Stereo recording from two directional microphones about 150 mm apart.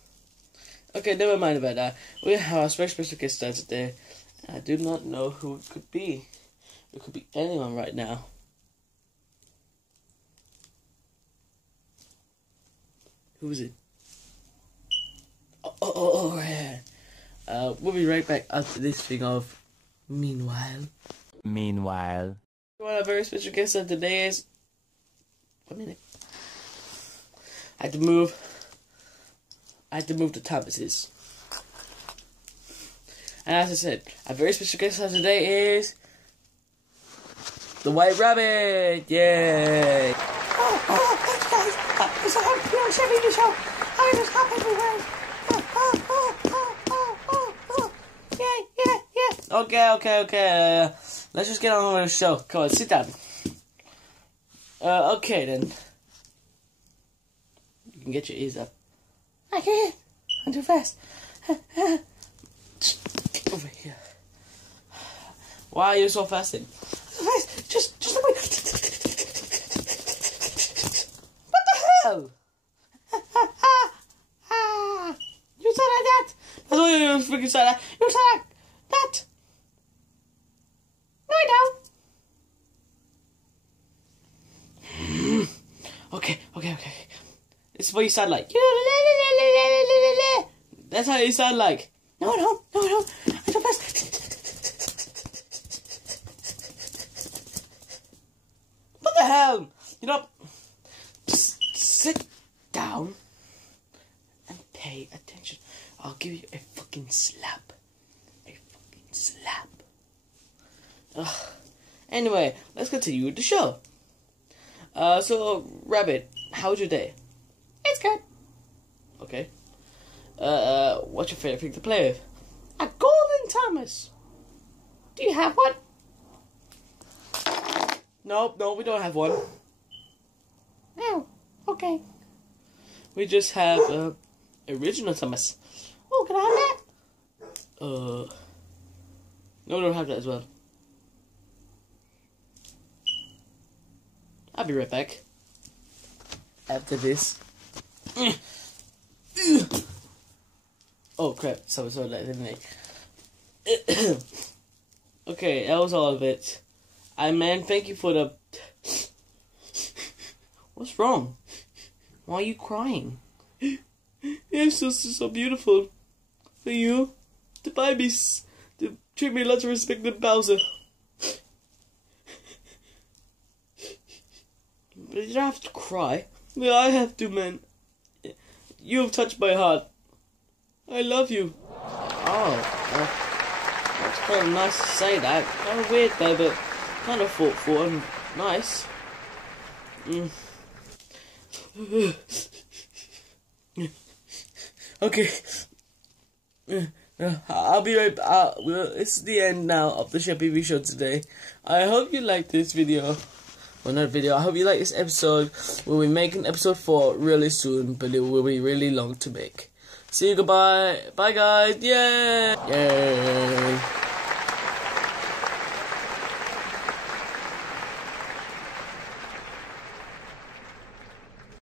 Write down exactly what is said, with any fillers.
Okay, never mind about that. We have our very special guest star today. I do not know who it could be. It could be anyone right now. Who is it? Oh, oh, oh, yeah. Uh, we'll be right back after this thing of Meanwhile. Meanwhile. What our very special guest of today is... One minute. I had to move... I had to move to Thomas's. And as I said, our very special guest of today is... The White Rabbit! Yay! Oh, oh, thanks guys! Uh, it's a happy P Chevy the show! I just hop everywhere! Oh, oh, oh, oh, oh, oh, oh! Yeah, yeah, yeah! Okay, okay, okay. Uh, let's just get on with the show. Come on, sit down. Uh, okay then. You can get your ears up. I can't. I'm too fast. Get over here. Why are you so fast then? Just, just wait. What the hell? You said like that. That's what you freaking said that. You said like that. No, I don't. Okay, okay, okay. This is what you sound like. That's how you sound like. No, no, no, no. I'm so fast. What the hell? You know, just sit down and pay attention. I'll give you a fucking slap. A fucking slap. Ugh. Anyway, let's continue with the show. Uh, so, Rabbit, how was your day? It's good. Okay. Uh, what's your favorite thing to play with? A Golden Thomas. Do you have one? No, no, we don't have one. Oh, okay. We just have uh, original Thomas. Oh, can I have that? Uh, no, we don't have that as well. I'll be right back. After this. Oh crap, so so that didn't I? Okay, that was all of it. I man, thank you for the... What's wrong? Why are you crying? You're so, so, so beautiful. For you. To buy me... To treat me lots of respect than Bowser. But you don't have to cry. Yeah, I have to, man. You have touched my heart. I love you. Oh, uh, that's kind of nice to say that. Kind of weird though, but kind of thoughtful and nice. Mm. Okay. Uh, I'll be right back. Uh, well, it's the end now of the Chef P V show today. I hope you liked this video. Well, not video. I hope you like this episode. We'll be making episode four really soon, but it will be really long to make. See you, goodbye. Bye, guys. Yay! Yay!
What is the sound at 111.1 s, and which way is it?
Speech, 5° right (ahead or behind).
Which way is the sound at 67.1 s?
5° right (ahead or behind).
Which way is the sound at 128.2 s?
10° right (ahead or behind).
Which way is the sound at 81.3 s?
5° right (ahead or behind).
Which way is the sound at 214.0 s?
30° left (ahead or behind).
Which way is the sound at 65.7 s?
10° right (ahead or behind).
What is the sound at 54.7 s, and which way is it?
Speech, 10° right (ahead or behind).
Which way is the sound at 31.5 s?
15° left (ahead or behind).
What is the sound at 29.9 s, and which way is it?
Speech, 5° right (ahead or behind).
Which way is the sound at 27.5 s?
10° right (ahead or behind).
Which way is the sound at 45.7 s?
10° right (ahead or behind).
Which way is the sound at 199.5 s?
15° right (ahead or behind).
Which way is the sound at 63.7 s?
15° right (ahead or behind).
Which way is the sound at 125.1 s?
5° right (ahead or behind).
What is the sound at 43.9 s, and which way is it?
Applause, 10° right (ahead or behind).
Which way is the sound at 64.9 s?
10° right (ahead or behind).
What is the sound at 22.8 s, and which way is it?
Speech, 5° right (ahead or behind).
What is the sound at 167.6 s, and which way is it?
Speech, 5° right (ahead or behind).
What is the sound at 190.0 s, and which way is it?
Speech, 5° right (ahead or behind).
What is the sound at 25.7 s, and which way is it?
Speech, 5° right (ahead or behind).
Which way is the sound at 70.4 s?
10° right (ahead or behind).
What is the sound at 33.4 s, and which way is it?
Speech, 10° right (ahead or behind).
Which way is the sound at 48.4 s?
10° right (ahead or behind).